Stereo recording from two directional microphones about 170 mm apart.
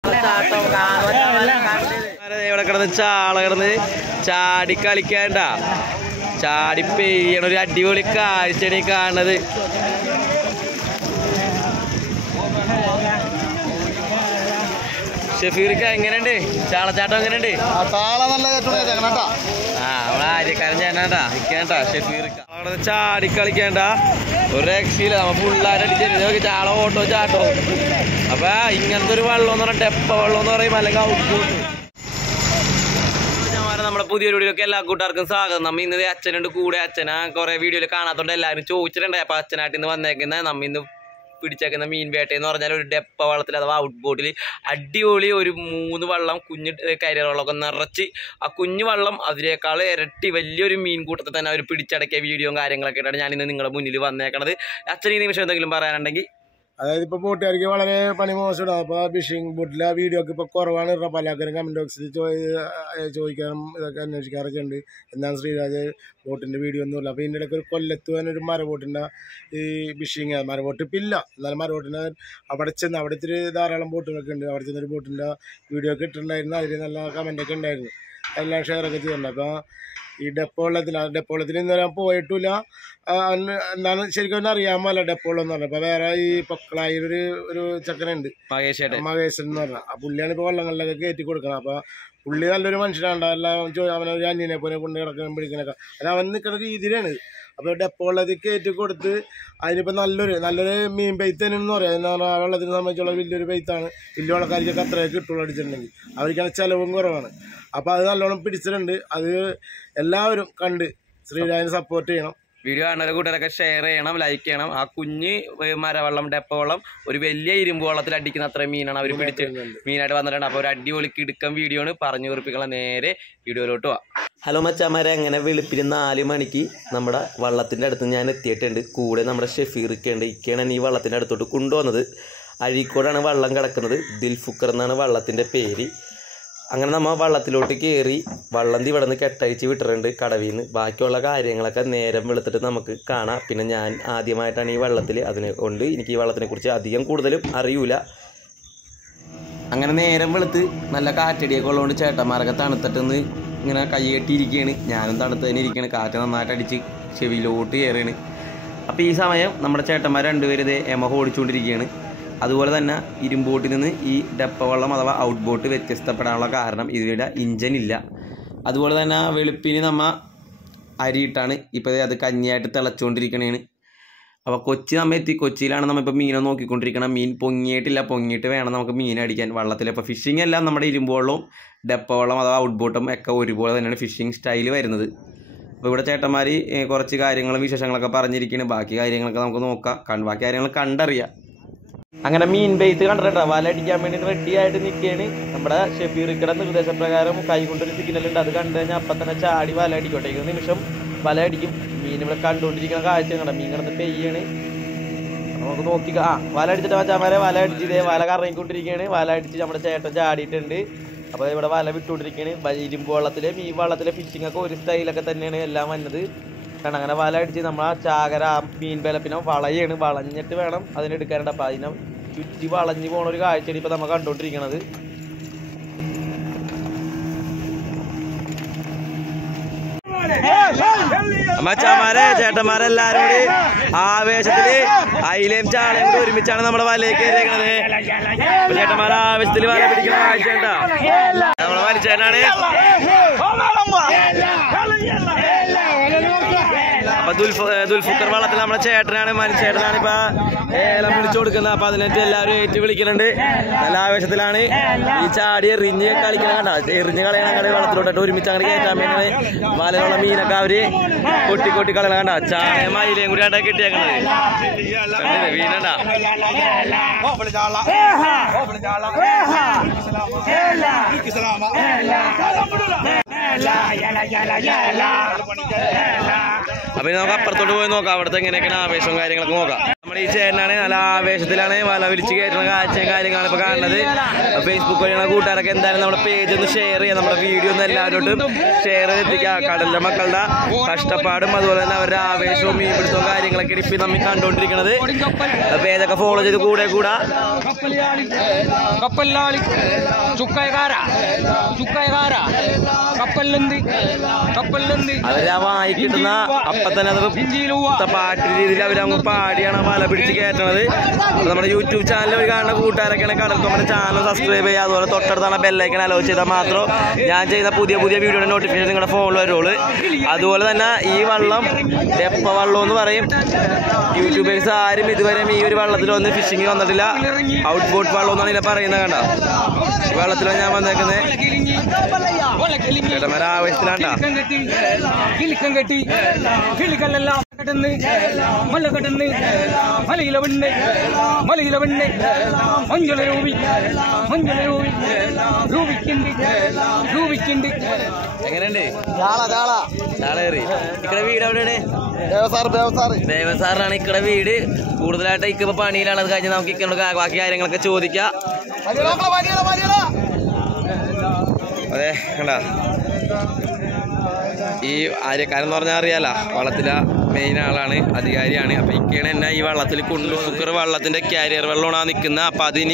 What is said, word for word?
ഇവിടെ കിടന്ന് ചാള കിടന്ന് ചാടി കളിക്കണ്ട, ചാടി പെയ്യണ ഒരു അടിപൊളി കാഴ്ചയാണ് ഈ കാണുന്നത്. ഷഫീർക്ക് എങ്ങനെയുണ്ട് ചാളച്ചാട്ടം? എങ്ങനെയുണ്ട്? ആ നമ്മളെ ആര്യക്കാരൻ ചേട്ടാ നിൽക്കാണ്ടാ ഷഫീർക്ക് അവിടെ ചാടി കളിക്കണ്ട, ഒരു രക്ഷയില്ല. നമ്മ പിള്ളേരടിച്ച് ചാള ഓട്ടോ ചാട്ടോ. അപ്പൊ ഇങ്ങനത്തെ ഒരു വെള്ളം എന്ന് പറഞ്ഞാൽ ടെപ്പ വെള്ളം എന്ന് പറയും, അല്ലെങ്കിൽ ഔട്ട്. നമ്മുടെ പുതിയ വീഡിയോയിലൊക്കെ എല്ലാ കൂട്ടുകാർക്കും സ്വാഗതം. നമ്മ ഇന്ന് അച്ഛനുണ്ട് കൂടെ. അച്ഛനാ കുറെ വീഡിയോയിൽ കാണാത്തോണ്ട് എല്ലാവരും ചോദിച്ചിട്ടുണ്ട്. അപ്പൊ അച്ഛനാട്ടിൽ നിന്ന് വന്നേക്കുന്നത് നമ്മ ഇന്ന് പിടിച്ചേക്കുന്ന മീൻ വേട്ടയെന്ന് പറഞ്ഞാൽ ഒരു ഡെപ്പ വള്ളത്തിൽ അഥവാ ഔട്ട് ബോട്ടിൽ അടിപൊളി ഒരു മൂന്ന് വള്ളം കുഞ്ഞ് കരിയറുകളൊക്കെ നിറച്ച് ആ കുഞ്ഞു വള്ളം അതിനേക്കാൾ ഇരട്ടി വലിയൊരു മീൻ കൂട്ടത്തിൽ തന്നെ അവർ പിടിച്ചടക്കിയ വീഡിയോയും കാര്യങ്ങളൊക്കെ ആയിട്ടാണ് ഞാനിന്ന് നിങ്ങളുടെ മുന്നിൽ വന്നേക്കണത്. അച്ഛൻ ഈ നിമിഷം എന്തെങ്കിലും പറയാനുണ്ടെങ്കിൽ? അതായത് ഇപ്പോൾ ബോട്ടുകാർക്ക് വളരെ പണി മോശമാണ്. അപ്പോൾ ഫിഷിംഗ് ബോട്ടിലെ ആ വീഡിയോ ഒക്കെ ഇപ്പോൾ കുറവാണ്. പല ആൾക്കാരും കമൻറ്റ് ബോക്സിൽ ചോദിക്കാറും ഇതൊക്കെ അന്വേഷിക്കാറൊക്കെ ഉണ്ട്. എന്താണ് ശ്രീരാജ് ബോട്ടിൻ്റെ വീഡിയോ ഒന്നുമില്ല. അപ്പോൾ ഇതിൻ്റെ ഇടയ്ക്ക് ഒരു കൊല്ലത്ത് ഒരു മരബോട്ടിൻ്റെ ഈ ഫിഷിങ് മരബോട്ട് ഇപ്പം ഇല്ല. എന്നാലും മരബോട്ടിൻ്റെ അവിടെ ചെന്ന് അവിടെ ഇത്തിരി ധാരാളം ബോട്ടുകളൊക്കെ ഉണ്ട്. അവിടെ ചെന്നൊരു ബോട്ടിൻ്റെ വീഡിയോ ഒക്കെ ഇട്ടിട്ടുണ്ടായിരുന്നു. അതിൽ നല്ല കമൻറ്റൊക്കെ ഉണ്ടായിരുന്നു. എല്ലാം ഷെയറൊക്കെ ചെയ്യുന്നുണ്ട്. അപ്പോൾ ഈ ഡെപ്പോ വെള്ളത്തിൽ ആ ഡെപ്പോ വെള്ളത്തിൽ ഇന്ന് ഞാൻ പോയിട്ടില്ല. എന്താണ് ശരിക്കും ഒന്നും അറിയാൻ പാടില്ല ഡെപ്പോ വെള്ളം എന്ന് പറഞ്ഞാൽ. അപ്പോൾ വേറെ ഈ പൊക്കളായൊരു ഒരു ചക്കനുണ്ട് മഹേഷ് മഹേശൻ എന്ന് പറഞ്ഞാൽ. ആ പുള്ളിയാണ് ഇപ്പോൾ വള്ളങ്ങളിലൊക്കെ കയറ്റി കൊടുക്കണം. അപ്പോൾ പുള്ളി നല്ലൊരു മനുഷ്യനാണ്. എല്ലാം അവനൊരു അന്യനെ പോലെ കൊണ്ട് കിടക്കണം പിടിക്കണൊക്കെ. അത് അവൻ നിൽക്കുന്ന രീതിയിലാണ്. അപ്പോൾ ഡെപ്പോ വെള്ളത്തിൽ കയറ്റി കൊടുത്ത് അതിനിപ്പോൾ നല്ലൊരു നല്ലൊരു മീൻ പെയ്ത്തനെന്ന് പറയാം. എന്ന് പറഞ്ഞാൽ ആ വെള്ളത്തിനെ സംബന്ധിച്ചുള്ള വലിയൊരു പെയ്ത്താണ്. വലിയ വെള്ളക്കാരിക്കൊക്കെ അത്രയൊക്കെ കിട്ടുള്ളൂ അടിച്ചിട്ടുണ്ടെങ്കിൽ. അവർക്കാണ് ചിലവും കുറവാണ്. അപ്പോൾ അത് നല്ലോണം പിടിച്ചിട്ടുണ്ട്. അത് എല്ലാവരും കണ്ട് ശ്രീരാജിനെ സപ്പോർട്ട് ചെയ്യണം. വീഡിയോ കാണുന്ന കൂട്ടുകാരൊക്കെ ഷെയർ ചെയ്യണം, ലൈക്ക് ചെയ്യണം. ആ കുഞ്ഞ് മരവെള്ളം ഡെപ്പ വെള്ളം ഒരു വലിയ ഇരുമ്പ് വെള്ളത്തിൽ അടിക്കുന്ന അത്ര മീനാണ് അവർ പിടിച്ച് മീനായിട്ട് വന്നിട്ടുണ്ട്. അപ്പോൾ ഒരു അടിപൊളി കിടുക്കം വീഡിയോ ആണ്. പറഞ്ഞു കുറിപ്പിക്കണം. നേരെ വീഡിയോയിലോട്ട് പോവാം. ഹലോ മച്ചാമാരെ, അങ്ങനെ വെളുപ്പിന് നാല് മണിക്ക് നമ്മുടെ വള്ളത്തിൻ്റെ അടുത്ത് ഞാൻ എത്തിയിട്ടുണ്ട്. കൂടെ നമ്മുടെ ഷഫീർക്ക് ഉണ്ട്. ഇക്കയാണ് ഈ വള്ളത്തിൻ്റെ അടുത്തോട്ട് കൊണ്ടുവന്നത്. അഴീക്കോടാണ് വള്ളം കിടക്കുന്നത്. ദിൽഫുക്കർ എന്നാണ് വള്ളത്തിൻ്റെ പേര്. അങ്ങനെ നമ്മൾ വള്ളത്തിലോട്ട് കയറി വള്ളം ഇവിടെ നിന്ന് കെട്ടഴിച്ച് വിട്ടിട്ടുണ്ട് കടവിൽ നിന്ന്. ബാക്കിയുള്ള കാര്യങ്ങളൊക്കെ നേരം വെളുത്തിട്ട് നമുക്ക് കാണാം. പിന്നെ ഞാൻ ആദ്യമായിട്ടാണ് ഈ വള്ളത്തിൽ, അതിനെ കൊണ്ട് എനിക്ക് ഈ വള്ളത്തിനെ കുറിച്ച് അധികം കൂടുതലും അറിയൂല. അങ്ങനെ നേരം വെളുത്ത് നല്ല കാറ്റടിയൊക്കെ ഉള്ളതുകൊണ്ട് ചേട്ടന്മാരൊക്കെ തണുത്തിട്ടെന്ന് ഇങ്ങനെ കൈ കെട്ടിയിരിക്കുകയാണ്. ഞാനും തണുത്ത് തന്നെ ഇരിക്കുകയാണ്. കാറ്റ് നന്നായിട്ട് അടിച്ച് ചെവിയിലോട്ട് കയറിയാണ്. അപ്പോൾ ഈ സമയം നമ്മുടെ ചേട്ടന്മാർ രണ്ടുപേരും ഇതേ എമഹ ഓടിച്ചുകൊണ്ടിരിക്കുകയാണ്. അതുപോലെ തന്നെ ഇരുമ്പോട്ടിൽ നിന്ന് ഈ ഡെപ്പ വള്ളം അഥവാ ഔട്ട് ബോട്ട് വ്യത്യസ്തപ്പെടാനുള്ള കാരണം ഇതിവിടെ ഇഞ്ചൻ ഇല്ല. അതുപോലെ തന്നെ വെളുപ്പിന് നമ്മ അരിയിട്ടാണ് ഇപ്പോൾ അത് കഞ്ഞിയായിട്ട് തിളച്ചുകൊണ്ടിരിക്കണേണ്. അപ്പോൾ കൊച്ചി നമ്മൾ എത്തി. കൊച്ചിയിലാണ് നമ്മളിപ്പോൾ മീനെ നോക്കിക്കൊണ്ടിരിക്കണം. മീൻ പൊങ്ങിയിട്ടില്ല. പൊങ്ങിയിട്ട് വേണം നമുക്ക് മീൻ അടിക്കാൻ വള്ളത്തിൽ. അപ്പോൾ ഫിഷിംഗ് എല്ലാം നമ്മുടെ ഇരുമ്പ് വള്ളവും ഡെപ്പ വള്ളം അഥവാ ഔട്ട് ബോട്ടും ഒക്കെ ഒരുപോലെ തന്നെയാണ് ഫിഷിംഗ് സ്റ്റൈൽ വരുന്നത്. അപ്പോൾ ഇവിടെ ചേട്ടന്മാർ കുറച്ച് കാര്യങ്ങളും വിശേഷങ്ങളൊക്കെ പറഞ്ഞിരിക്കുകയാണ്. ബാക്കി കാര്യങ്ങളൊക്കെ നമുക്ക് നോക്കാം. ബാക്കി കാര്യങ്ങൾ കണ്ടറിയാം. അങ്ങനെ മീൻ ബെയ്ത്ത് കണ്ടിട്ടാ വല അടിക്കാൻ വേണ്ടി റെഡി ആയിട്ട് നിൽക്കുകയാണ്. നമ്മുടെ ഷെഫീറിക്കയുടെ നിർദ്ദേശപ്രകാരം കൈകൊണ്ടൊരു സിഗ്നൽ ഉണ്ട്. അത് കണ്ടു കഴിഞ്ഞാൽ അപ്പം തന്നെ ചാടി വല അടിക്കോട്ടെ. ഈ നിമിഷം വല അടിക്കും. മീൻ ഇവിടെ കണ്ടുകൊണ്ടിരിക്കുന്ന കാഴ്ച കണ്ട മീൻ കിടന്ന് പെയ്യാണ്. നമുക്ക് നോക്കി ആ വല അടിച്ചിട്ട് മച്ചാമാരെ വല അടിച്ച് ഇതേ വല കറങ്ങിക്കൊണ്ടിരിക്കുകയാണ്. വല അടിച്ച് നമ്മുടെ ചേട്ടൻ ചാടിയിട്ടുണ്ട്. അപ്പോൾ ഇവിടെ വല വിട്ടുകൊണ്ടിരിക്കുകയാണ്. ഇരുമ്പ് വള്ളത്തിലെ മീൻ വള്ളത്തിലെ ഫിഷിംഗ് ഒക്കെ ഒരു സ്റ്റൈലൊക്കെ തന്നെയാണ് എല്ലാം വന്നത്. കാരണം അങ്ങനെ വല അടിച്ച് നമ്മൾ ആ ചാകര ആ മീൻ വില പിന്നെ വളയാണ്. വളഞ്ഞിട്ട് വേണം അതിനെടുക്കാനുണ്ട്. അപ്പോൾ അതിനെ ചുറ്റി വളഞ്ഞ് പോണ ഒരു കാഴ്ചയാണ് ഇപ്പോൾ നമ്മൾ കണ്ടുകൊണ്ടിരിക്കണത്. മച്ചാമാരെ ചേട്ടന്മാരെ എല്ലാരും കൂടി ആവേശത്തില് അയിലേം ചാളയും കൂടി ഒരുമിച്ചാണ് നമ്മുടെ വലയിൽ കയറിയേക്കണത്. ചേട്ടന്മാരെ ആവേശത്തില് വല പിടിക്കുന്ന കാഴ്ച ഉണ്ടാ നമ്മളെ വലിച്ചേനാണ്. അപ്പൊ ദുൽഫുക്കർ വള്ളത്തിൽ നമ്മുടെ ചേട്ടനാണ് മനുഷ്യേട്ടനാണ് ഇപ്പൊ ഏലം വിളിച്ചു കൊടുക്കുന്നത്. അപ്പൊ അതിനായിട്ട് എല്ലാവരും ഏറ്റു വിളിക്കുന്നുണ്ട്. നല്ല ആവേശത്തിലാണ് ഈ ചാടി എറിഞ്ഞ് കളിക്കണം. കണ്ട എറിഞ്ഞ് കളയണം. അങ്ങനെ വെള്ളത്തിലോട്ടിട്ട് ഒരുമിച്ച് അങ്ങനെ കയറ്റാൻ വേണ്ടി വലയുള്ള മീനൊക്കെ അവര് കൊട്ടി കൊട്ടി കളയണം. കണ്ട ചാളയും മയിലേയും കൂടി ആട്ടാ കിട്ടിയേക്കണത്. മീനണ്ട അപ്പൊ നമുക്ക് അപ്പുറത്തോട്ട് പോയി നോക്കാം. അവിടുത്തെ എങ്ങനെയൊക്കെയാണ് ആവേശവും കാര്യങ്ങളൊക്കെ നോക്കാം. നമ്മുടെ ഈ ചേട്ടനാണ് നല്ല ആവേശത്തിലാണ് വല വിളിച്ച് കയറ്റുന്ന കാഴ്ചയും കാര്യങ്ങളാണ് ഇപ്പൊ കാണുന്നത്. ഫേസ്ബുക്ക് വഴിയുള്ള കൂട്ടുകാരൊക്കെ എന്തായാലും നമ്മുടെ പേജ് ഒന്ന് ഷെയർ ചെയ്യാം. നമ്മുടെ വീഡിയോ ഒന്ന് എല്ലാവരോട്ടും ഷെയർ ചെയ്തെത്തിക്കുക. കടലിലെ മക്കളുടെ കഷ്ടപ്പാടും അതുപോലെ തന്നെ അവരുടെ ആവേശവും മീൻ പിടുത്തവും കാര്യങ്ങളൊക്കെ ഇപ്പം നമ്മൾ കണ്ടുകൊണ്ടിരിക്കുന്നത്. പേജൊക്കെ ഫോളോ ചെയ്ത് കൂടെ കൂടാ. കപ്പലിലാളി ചുക്കായകാര ചുക്കായകാര കപ്പലിലെന്ത് കപ്പലിലെന്ത് അവര് ആ വായി കിട്ടുന്ന അപ്പൊ തന്നെ അത് പാട്ട് രീതിയിൽ അവരങ്ങ് പാടിയാണ് വല പിടിച്ച് കയറ്റണത്. നമ്മുടെ യൂട്യൂബ് ചാനൽ വഴി കാണുന്ന കൂട്ടുകാരൊക്കെയാണ് കടൽക്കൊമ്പന്റെ ചാനൽ സബ്സ്ക്രൈബ് ചെയ്യുക. അതുപോലെ തൊട്ടടുത്താണ് ബെല്ലൈക്കൺ അലോ ചെയ്താൽ മാത്രം ഞാൻ ചെയ്യുന്ന പുതിയ പുതിയ വീഡിയോയുടെ നോട്ടിഫിക്കേഷൻ നിങ്ങളുടെ ഫോണിൽ വരുള്ളൂ. അതുപോലെ തന്നെ ഈ വള്ളം തെപ്പ വള്ളം എന്ന് പറയും. യൂട്യൂബേഴ്സ് ആരും ഇതുവരെ ഈ ഒരു വള്ളത്തിൽ വന്ന് ഫിഷിങ് വന്നിട്ടില്ല. ഔട്ട് ബോട്ട് വള്ളം എന്നാണ് ഇതിനെ പറയുന്നത്. കണ്ട ഈ വെള്ളത്തിലാണ് ഞാൻ വന്നേക്കുന്നത്. ചേട്ടന്മാരെ ആവേശത്തിലാണ്ടാ കിളിക്കങ്കെട്ടി കിളിക്കല്ലെല്ലാം കടന്ന് മല കടന്ന് മലയിലെ വെണ്ണ മലയിലെ വെണ്ണ മഞ്ചള രൂപി മഞ്ചള രൂപി രൂപിക്കുണ്ട് രൂപിക്കുണ്ട്. എങ്ങനെയുണ്ട് ചാള ചാള ചാളേറി ഇക്കടെ വീട് എവിടെയാണ്? ദേവസാറിനാണ് ഇക്കടെ വീട്. കൂടുതലായിട്ട് ഇക്കിപ്പോ പണിയിലാണ്. അത് കഴിഞ്ഞ് നമുക്ക് ഇക്കോട് ബാക്കി കാര്യങ്ങളൊക്കെ ചോദിക്കാം. അതെ കണ്ടാ ഈ ആര്യക്കാരൻ എന്ന് പറഞ്ഞാൽ അറിയാലോ വള്ളത്തിലെ മെയിൻ ആളാണ്, അധികാരിയാണ്. അപ്പൊ ഇക്കയാണ് എന്നെ ഈ വള്ളത്തിൽ കൊണ്ടു. സുക്കർ വള്ളത്തിന്റെ കാരിയർ വെള്ളമാണ് നിൽക്കുന്നത്. അപ്പൊ അതിന്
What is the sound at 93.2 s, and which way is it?
A man's voice, 10° right (ahead or behind).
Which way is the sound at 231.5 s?
Centre (ahead or behind).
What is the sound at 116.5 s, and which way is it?
A man's voice, 15° left (ahead or behind).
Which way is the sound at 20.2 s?
Centre (ahead or behind).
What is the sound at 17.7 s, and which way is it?
Speech, 10° right (ahead or behind).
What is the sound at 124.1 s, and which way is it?
A man's voice, 25° left (ahead or behind).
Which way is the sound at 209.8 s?
Centre (ahead or behind).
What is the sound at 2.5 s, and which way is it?
Speech, 5° right (ahead or behind).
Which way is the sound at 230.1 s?
60° left (ahead or behind).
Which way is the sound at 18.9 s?
Centre (ahead or behind).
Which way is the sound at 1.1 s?
35° right (ahead or behind).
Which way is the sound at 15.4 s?
Centre (ahead or behind).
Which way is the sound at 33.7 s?
Centre (ahead or behind).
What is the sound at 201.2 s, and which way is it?
A man's voice, centre (ahead or behind).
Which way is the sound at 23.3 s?
5° right (ahead or behind).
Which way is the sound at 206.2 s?
Centre (ahead or behind).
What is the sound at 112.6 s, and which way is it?
A man's voice, 15° left (ahead or behind).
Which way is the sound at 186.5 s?
15° left (ahead or behind).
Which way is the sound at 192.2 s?
Centre (ahead or behind).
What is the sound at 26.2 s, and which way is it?
Speech, 10° right (ahead or behind).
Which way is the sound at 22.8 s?
5° right (ahead or behind).